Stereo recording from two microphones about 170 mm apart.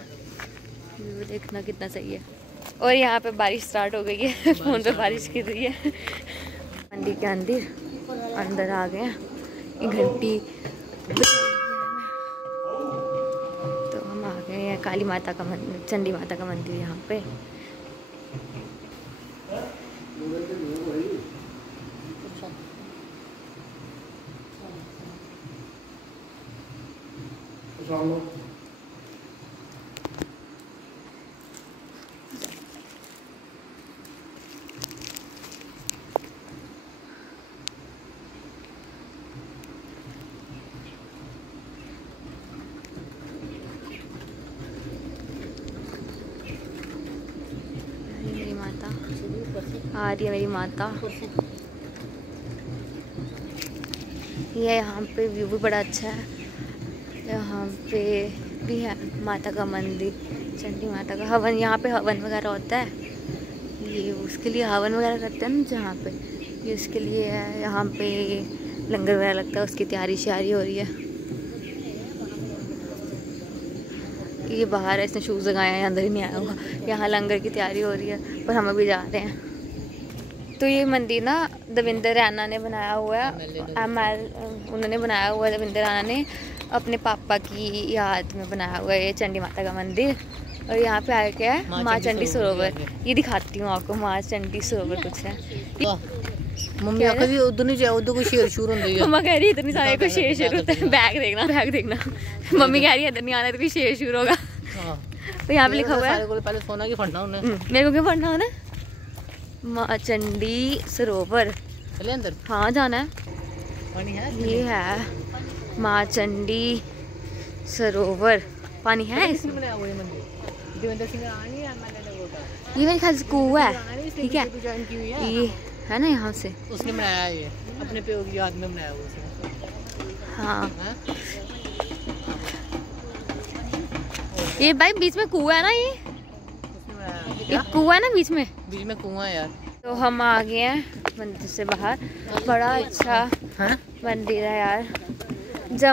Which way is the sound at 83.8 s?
10° right (ahead or behind).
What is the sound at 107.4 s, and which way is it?
A woman's voice, 5° right (ahead or behind).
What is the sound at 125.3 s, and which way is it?
Speech, 15° right (ahead or behind).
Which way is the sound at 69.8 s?
Centre (ahead or behind).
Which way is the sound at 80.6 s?
Centre (ahead or behind).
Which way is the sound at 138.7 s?
30° right (ahead or behind).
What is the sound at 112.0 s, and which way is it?
Speech, 25° right (ahead or behind).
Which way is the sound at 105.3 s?
5° right (ahead or behind).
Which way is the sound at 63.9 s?
5° right (ahead or behind).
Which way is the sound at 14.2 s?
Centre (ahead or behind).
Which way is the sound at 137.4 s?
10° right (ahead or behind).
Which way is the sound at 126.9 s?
40° right (ahead or behind).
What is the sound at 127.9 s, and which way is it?
Speech, 15° left (ahead or behind).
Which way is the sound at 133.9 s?
10° right (ahead or behind).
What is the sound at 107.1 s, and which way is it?
Speech, 40° right (ahead or behind).